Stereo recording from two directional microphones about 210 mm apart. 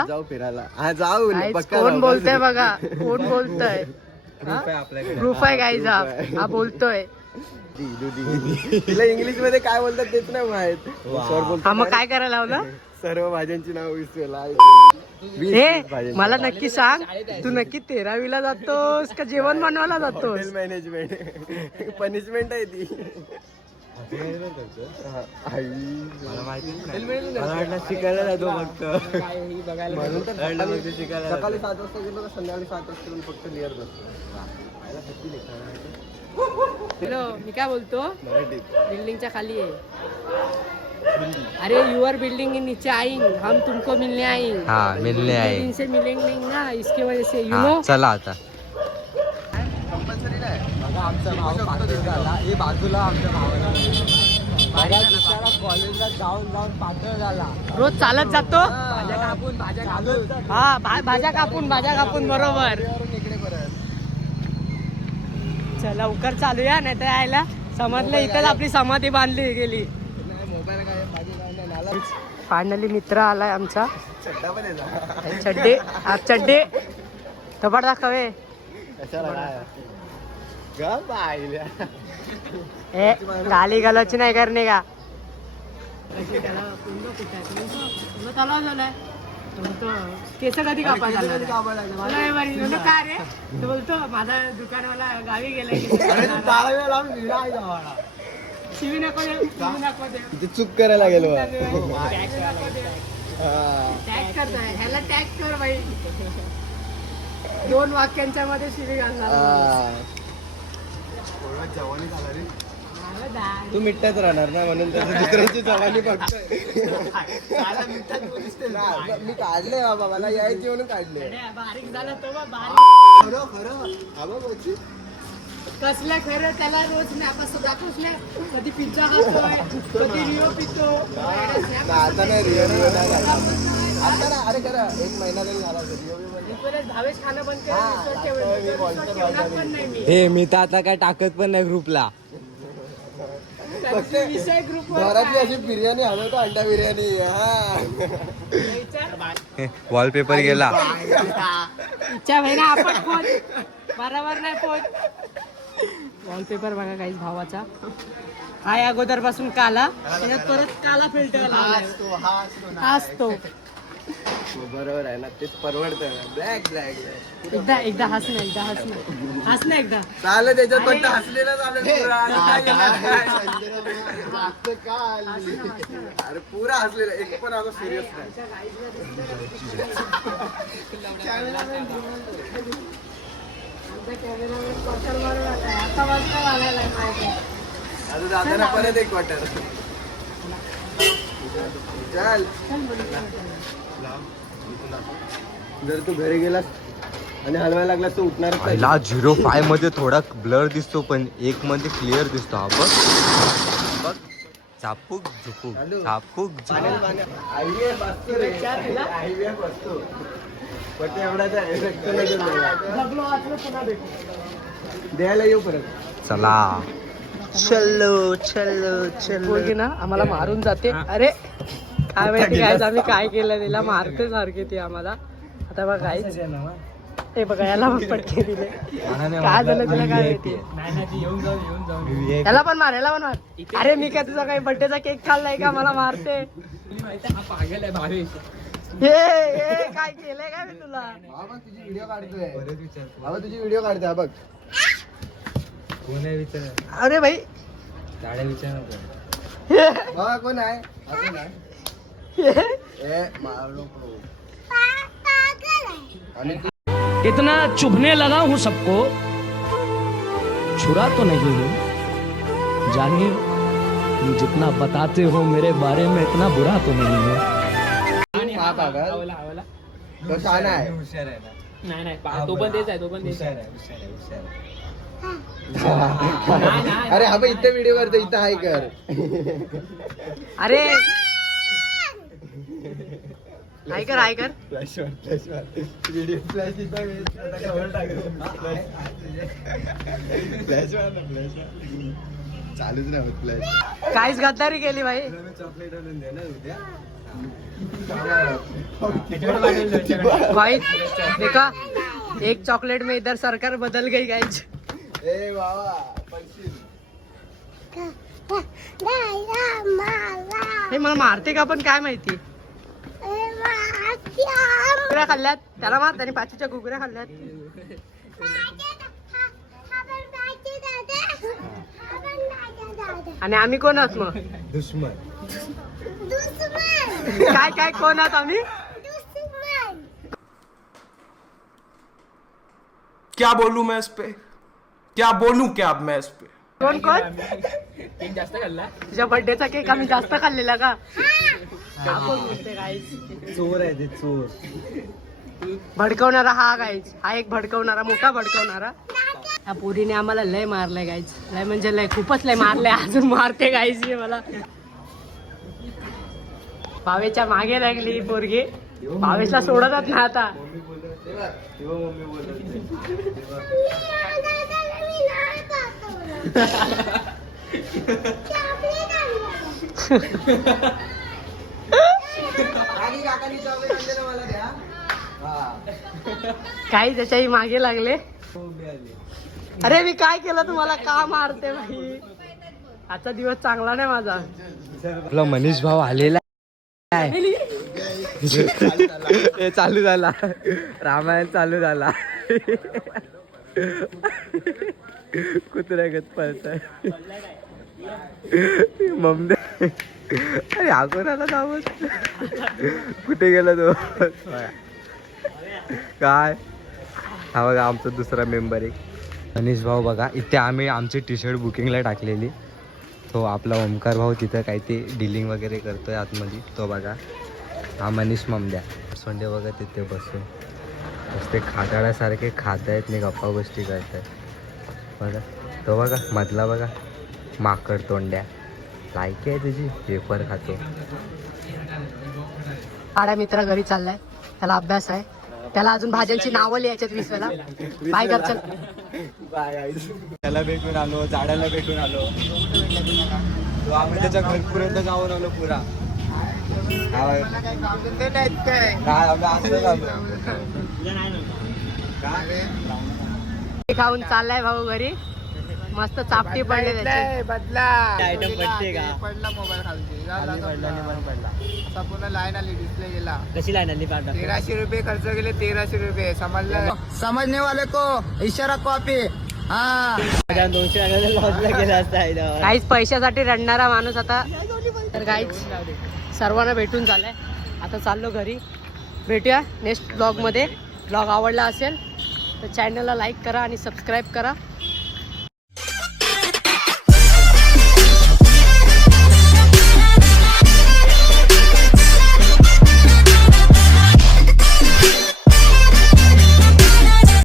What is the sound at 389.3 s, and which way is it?
Speech, 5° left (ahead or behind).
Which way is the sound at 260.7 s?
Centre (ahead or behind).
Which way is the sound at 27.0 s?
10° right (ahead or behind).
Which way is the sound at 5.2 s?
10° right (ahead or behind).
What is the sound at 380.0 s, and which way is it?
A woman's voice, 5° left (ahead or behind).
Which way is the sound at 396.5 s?
10° right (ahead or behind).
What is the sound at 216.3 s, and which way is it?
Speech, 10° right (ahead or behind).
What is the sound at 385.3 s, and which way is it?
Speech, 5° left (ahead or behind).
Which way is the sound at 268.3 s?
45° right (ahead or behind).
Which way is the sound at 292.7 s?
40° left (ahead or behind).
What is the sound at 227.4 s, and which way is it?
Speech, 10° right (ahead or behind).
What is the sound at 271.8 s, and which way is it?
Speech, 35° right (ahead or behind).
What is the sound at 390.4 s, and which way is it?
A woman's voice, 5° right (ahead or behind).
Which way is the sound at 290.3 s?
35° left (ahead or behind).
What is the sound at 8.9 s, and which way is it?
Speech, 10° right (ahead or behind).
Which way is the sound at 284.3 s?
5° right (ahead or behind).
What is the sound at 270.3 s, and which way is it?
A man's voice, 45° right (ahead or behind).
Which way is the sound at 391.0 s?
65° right (ahead or behind).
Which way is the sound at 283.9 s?
5° right (ahead or behind).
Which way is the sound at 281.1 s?
Centre (ahead or behind).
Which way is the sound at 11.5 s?
10° right (ahead or behind).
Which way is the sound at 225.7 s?
10° right (ahead or behind).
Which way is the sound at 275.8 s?
45° right (ahead or behind).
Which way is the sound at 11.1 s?
35° right (ahead or behind).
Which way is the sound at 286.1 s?
Centre (ahead or behind).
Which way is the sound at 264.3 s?
Centre (ahead or behind).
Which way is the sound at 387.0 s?
5° left (ahead or behind).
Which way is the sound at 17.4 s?
10° right (ahead or behind).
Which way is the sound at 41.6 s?
5° right (ahead or behind).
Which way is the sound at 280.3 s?
10° right (ahead or behind).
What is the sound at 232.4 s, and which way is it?
Speech, 10° right (ahead or behind).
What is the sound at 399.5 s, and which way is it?
Speech, centre (ahead or behind).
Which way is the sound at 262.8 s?
Centre (ahead or behind).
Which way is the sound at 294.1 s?
10° right (ahead or behind).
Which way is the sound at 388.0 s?
20° left (ahead or behind).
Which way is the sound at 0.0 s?
5° right (ahead or behind).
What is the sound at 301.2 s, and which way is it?
A man's voice, centre (ahead or behind).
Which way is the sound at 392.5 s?
10° right (ahead or behind).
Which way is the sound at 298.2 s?
Centre (ahead or behind).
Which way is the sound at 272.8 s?
Centre (ahead or behind).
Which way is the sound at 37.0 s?
Centre (ahead or behind).